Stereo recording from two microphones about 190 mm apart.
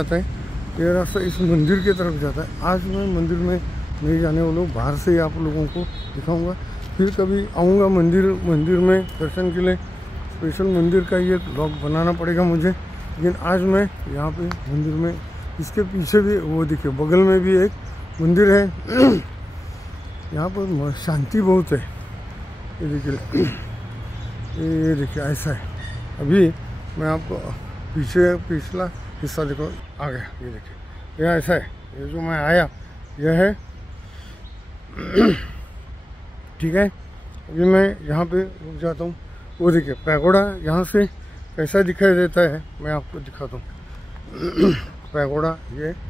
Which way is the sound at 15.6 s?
15° left (ahead or behind).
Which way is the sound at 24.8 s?
10° left (ahead or behind).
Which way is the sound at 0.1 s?
5° right (ahead or behind).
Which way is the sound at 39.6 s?
15° left (ahead or behind).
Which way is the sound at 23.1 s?
10° left (ahead or behind).